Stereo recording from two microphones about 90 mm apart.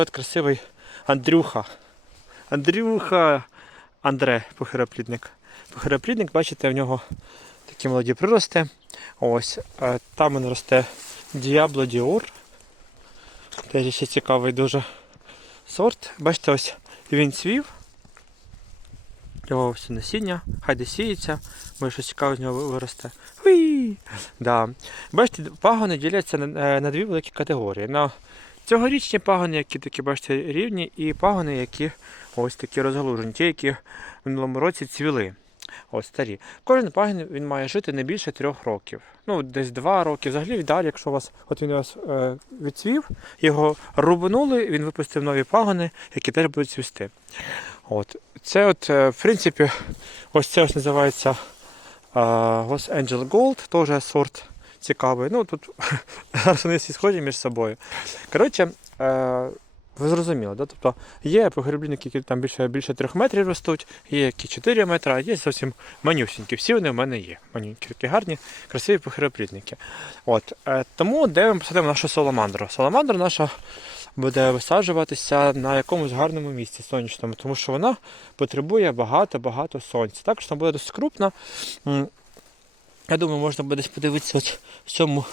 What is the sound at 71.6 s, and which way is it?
Speech, 40° right (ahead or behind).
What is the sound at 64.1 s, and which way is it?
Speech, 5° right (ahead or behind).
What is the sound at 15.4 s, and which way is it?
Speech, 90° right.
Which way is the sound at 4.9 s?
50° right (ahead or behind).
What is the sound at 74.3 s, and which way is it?
Speech, 50° right (ahead or behind).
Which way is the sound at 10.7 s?
90° right.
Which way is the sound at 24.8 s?
50° right (ahead or behind).